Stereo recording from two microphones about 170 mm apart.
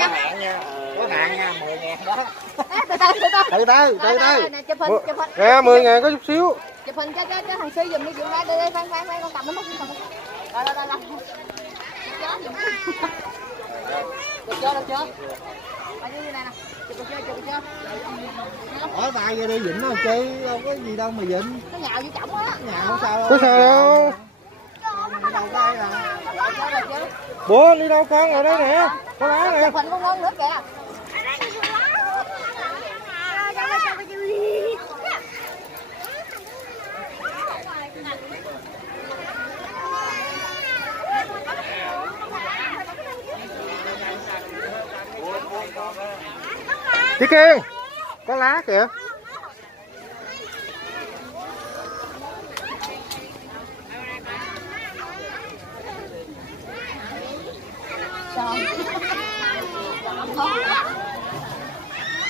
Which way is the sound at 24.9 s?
15° right (ahead or behind).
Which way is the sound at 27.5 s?
40° right (ahead or behind).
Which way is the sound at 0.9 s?
65° right (ahead or behind).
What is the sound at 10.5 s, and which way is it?
Speech, 20° right (ahead or behind).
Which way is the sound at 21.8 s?
20° right (ahead or behind).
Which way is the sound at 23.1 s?
50° right (ahead or behind).